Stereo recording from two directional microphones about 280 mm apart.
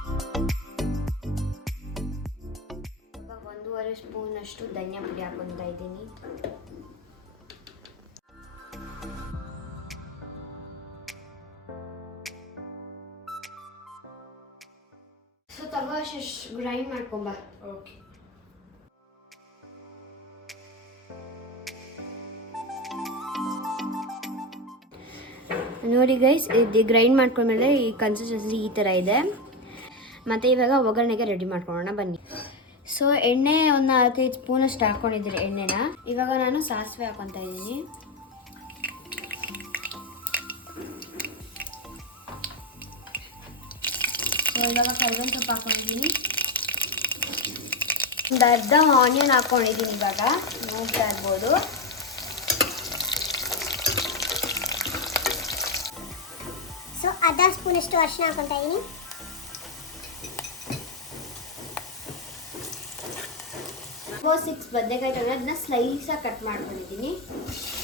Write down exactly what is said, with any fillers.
ಒಂದೂವರೆ ಸ್ಪೂನ್ ಅಷ್ಟು ಧನಿಯಾ ಪುಡಿ ಹಾಕೊತಾ ಇದ್ದೀನಿ. ಸೊ ತಗೋ ಆಶೀಶ್ ಗ್ರೈಂಡ್ ಮಾಡ್ಕೊಂಬ. ಓಕೆ. ನೋಡಿ ಗೈಸ್, ಇದು ಗ್ರೈಂಡ್ ಮಾಡ್ಕೊಂಡ್ಮೇಲೆ ಈ ಕನ್ಸಿಸ್ಟೆನ್ಸಿ ಈ ಥರ ಇದೆ. ಮತ್ತು ಇವಾಗ ಒಗ್ಗರಣೆಗೆ ರೆಡಿ ಮಾಡ್ಕೊಳ್ಳೋಣ ಬನ್ನಿ. ಸೊ ಎಣ್ಣೆ ಒಂದು ನಾಲ್ಕೈದು ಸ್ಪೂನಷ್ಟು ಹಾಕ್ಕೊಂಡಿದ್ದೀನಿ ಎಣ್ಣೆನ. ಇವಾಗ ನಾನು ಸಾಸಿವೆ ಹಾಕ್ಕೊತಾ ಇದ್ದೀನಿ. ಸೊ ಇವಾಗ ಕರಿಬೇವಿನ ಸೊಪ್ಪು ಹಾಕ್ಕೊಂಡಿದ್ದೀನಿ. ಒಂದು ಅರ್ಧ ಆನಿಯನ್ ಹಾಕ್ಕೊಂಡಿದ್ದೀನಿ. ಇವಾಗ ನೋಡ್ತಾ ಇರ್ಬೋದು. ಸೊ ಅರ್ಧ ಸ್ಪೂನಷ್ಟು ಅರಿಶಿನ ಹಾಕ್ಕೊತಾ ಇದ್ದೀನಿ. ಸಿಕ್ಸ್ ಬದನೆಕಾಯಿ ತೊಗೊಂಡು ಅದನ್ನ ಸ್ಲೈಸಾಗಿ ಕಟ್ ಮಾಡ್ಕೊಂಡಿದ್ದೀನಿ.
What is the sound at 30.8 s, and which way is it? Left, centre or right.
A woman's voice, centre.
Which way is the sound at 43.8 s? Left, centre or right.
Centre.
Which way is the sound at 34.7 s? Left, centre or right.
Centre.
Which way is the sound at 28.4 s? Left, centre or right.
Centre.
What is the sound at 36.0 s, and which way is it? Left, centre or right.
A woman's voice, centre.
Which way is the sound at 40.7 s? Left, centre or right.
Centre.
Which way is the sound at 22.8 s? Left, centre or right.
Centre.